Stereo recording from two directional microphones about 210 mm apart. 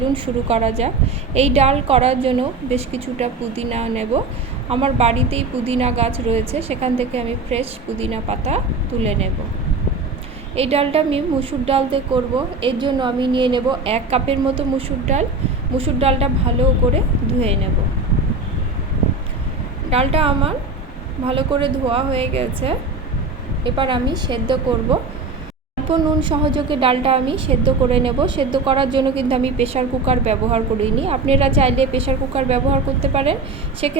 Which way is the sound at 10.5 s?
30° right (ahead or behind).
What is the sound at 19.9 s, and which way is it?
A woman's voice, 30° right (ahead or behind).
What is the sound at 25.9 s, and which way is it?
A woman's voice, 25° right (ahead or behind).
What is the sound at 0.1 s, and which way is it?
A woman's voice, 30° right (ahead or behind).